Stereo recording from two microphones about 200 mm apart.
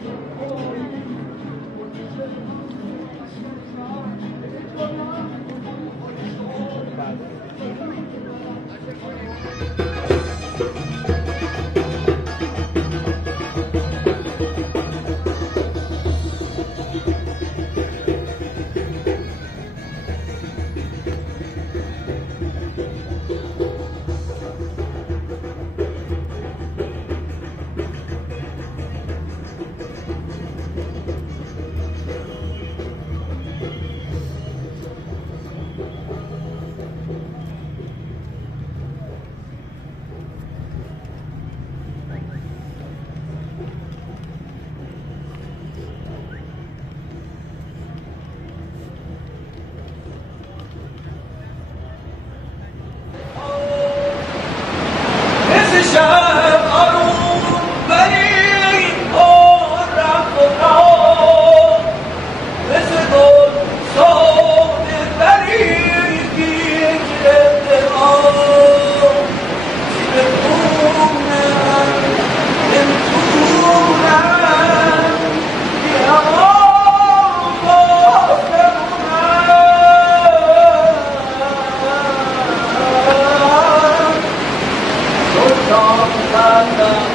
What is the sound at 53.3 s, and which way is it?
Waves, centre (ahead or behind).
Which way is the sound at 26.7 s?
10° left (ahead or behind).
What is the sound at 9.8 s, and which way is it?
Music, centre (ahead or behind).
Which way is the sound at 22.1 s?
40° left (ahead or behind).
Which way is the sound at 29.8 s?
15° left (ahead or behind).